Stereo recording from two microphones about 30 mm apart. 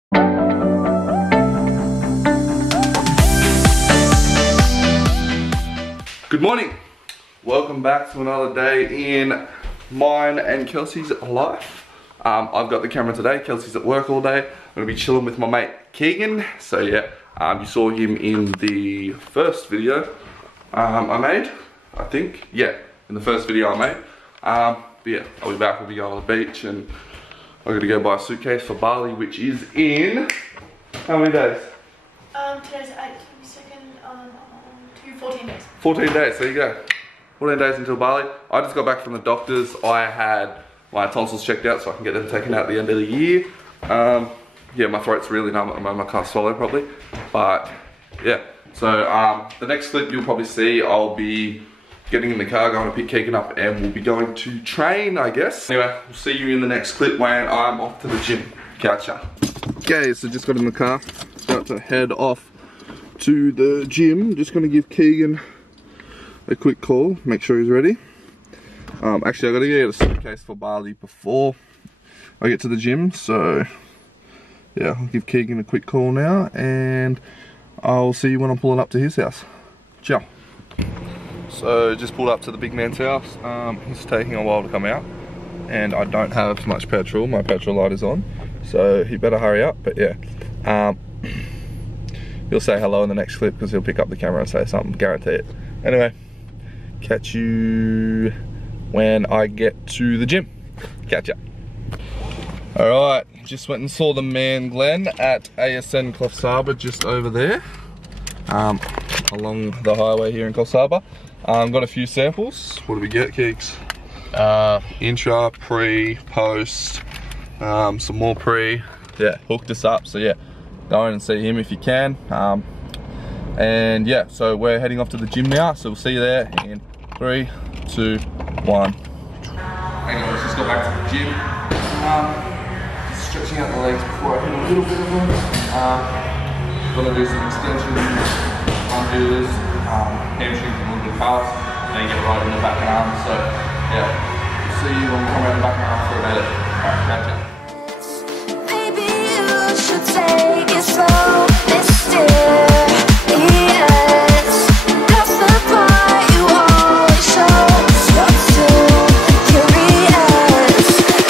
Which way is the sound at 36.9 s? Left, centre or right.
Centre.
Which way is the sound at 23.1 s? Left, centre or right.
Centre.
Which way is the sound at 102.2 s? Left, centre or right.
Centre.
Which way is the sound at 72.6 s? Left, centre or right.
Right.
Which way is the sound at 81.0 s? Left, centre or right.
Centre.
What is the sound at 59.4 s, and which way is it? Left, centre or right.
Clip-clop, right.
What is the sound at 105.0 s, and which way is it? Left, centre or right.
Speech, centre.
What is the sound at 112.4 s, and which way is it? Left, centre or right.
Speech, right.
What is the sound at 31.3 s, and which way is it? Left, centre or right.
Speech, centre.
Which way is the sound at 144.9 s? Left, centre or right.
Centre.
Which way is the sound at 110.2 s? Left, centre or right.
Centre.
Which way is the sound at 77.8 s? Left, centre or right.
Right.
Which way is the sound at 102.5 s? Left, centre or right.
Centre.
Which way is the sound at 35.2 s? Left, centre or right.
Centre.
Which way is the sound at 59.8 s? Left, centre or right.
Centre.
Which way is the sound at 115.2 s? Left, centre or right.
Right.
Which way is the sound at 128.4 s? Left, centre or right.
Centre.